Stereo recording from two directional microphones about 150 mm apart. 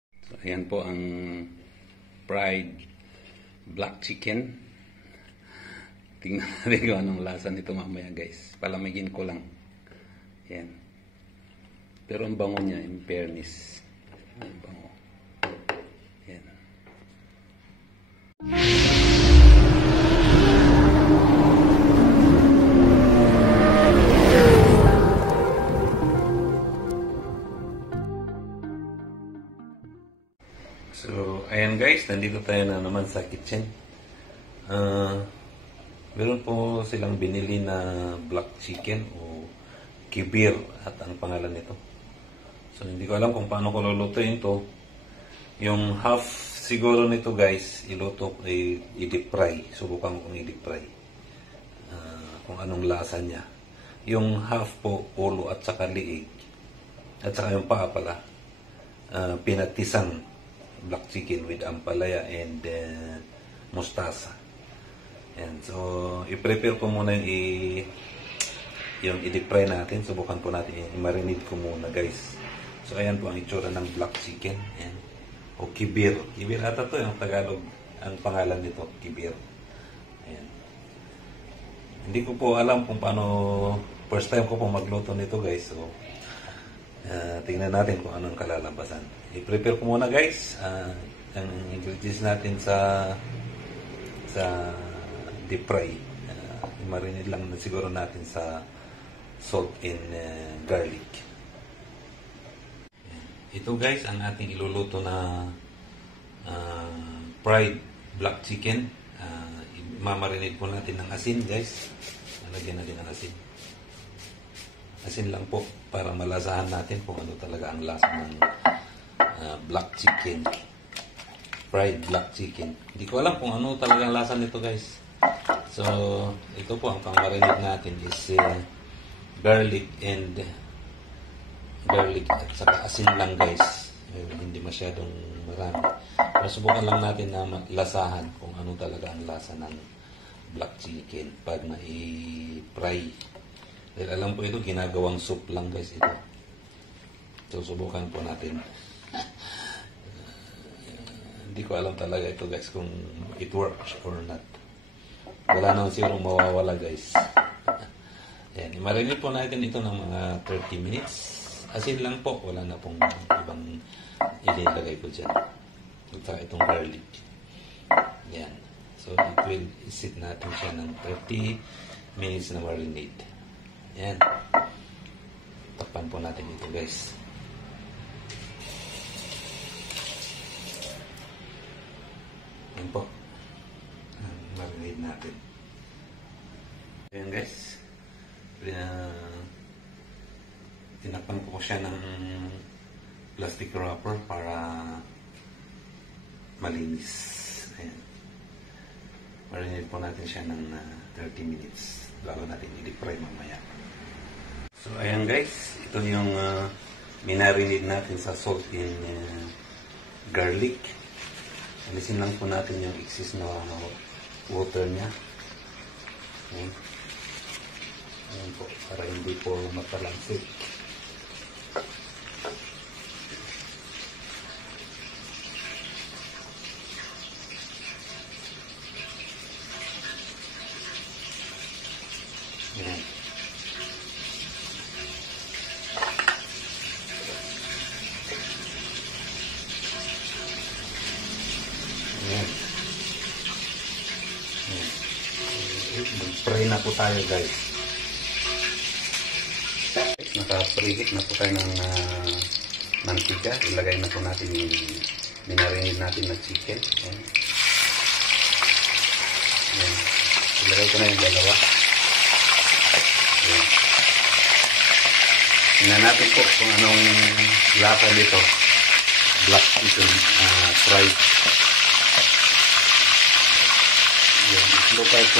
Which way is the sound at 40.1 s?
10° left (ahead or behind).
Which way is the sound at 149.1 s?
Centre (ahead or behind).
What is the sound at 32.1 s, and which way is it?
A man's voice, centre (ahead or behind).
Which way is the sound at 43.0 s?
5° left (ahead or behind).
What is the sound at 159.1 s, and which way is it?
Stir, centre (ahead or behind).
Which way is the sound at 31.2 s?
Centre (ahead or behind).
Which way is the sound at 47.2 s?
Centre (ahead or behind).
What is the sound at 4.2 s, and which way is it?
A man's voice, 5° right (ahead or behind).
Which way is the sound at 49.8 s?
10° left (ahead or behind).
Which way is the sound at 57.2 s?
Centre (ahead or behind).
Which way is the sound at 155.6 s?
Centre (ahead or behind).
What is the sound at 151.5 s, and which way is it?
Stir, centre (ahead or behind).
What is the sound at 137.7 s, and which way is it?
Stir, centre (ahead or behind).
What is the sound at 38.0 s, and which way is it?
A man's voice, centre (ahead or behind).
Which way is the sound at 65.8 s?
10° left (ahead or behind).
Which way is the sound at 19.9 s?
Centre (ahead or behind).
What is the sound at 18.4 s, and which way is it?
Music, centre (ahead or behind).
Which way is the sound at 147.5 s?
Centre (ahead or behind).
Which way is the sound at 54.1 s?
Centre (ahead or behind).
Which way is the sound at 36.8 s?
10° left (ahead or behind).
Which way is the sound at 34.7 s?
15° left (ahead or behind).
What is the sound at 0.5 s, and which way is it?
A man's voice, centre (ahead or behind).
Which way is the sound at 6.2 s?
5° right (ahead or behind).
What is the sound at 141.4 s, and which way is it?
Stir, centre (ahead or behind).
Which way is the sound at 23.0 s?
Centre (ahead or behind).